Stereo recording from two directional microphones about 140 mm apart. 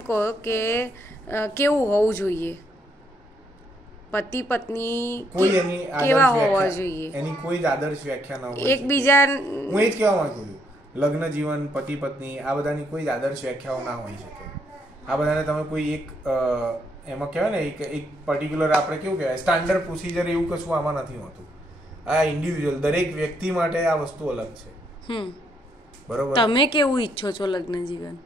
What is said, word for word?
કહો કે કેવું હોવું જોઈએ, પતિ પત્ની કેવા હોવા જોઈએ, એની કોઈ જ આદર્શ વ્યાખ્યા ન હોય એકબીજા. હું એ જ કહેવા માંગુ છું, લગ્ન જીવન, પતિ પત્ની આ બધાની કોઈ જ આદર્શ વ્યાખ્યાઓ ના હોઈ શકે. આ બધાને તમે કોઈ એક એમાં કહેવાય ને એક એક પર્ટિક્યુલર આપણે કેવું કહેવાય સ્ટાન્ડર્ડ પ્રોસિજર એવું કશું આમાં નથી હોતું. આ ઇન્ડિવિજ્યુઅલ દરેક વ્યક્તિ માટે આ વસ્તુ અલગ છે. બરોબર. તમે કેવું ઈચ્છો છો લગ્ન જીવન?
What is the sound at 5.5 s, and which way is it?
Speech, 15° right (ahead or behind).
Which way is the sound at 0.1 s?
20° left (ahead or behind).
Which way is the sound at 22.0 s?
5° right (ahead or behind).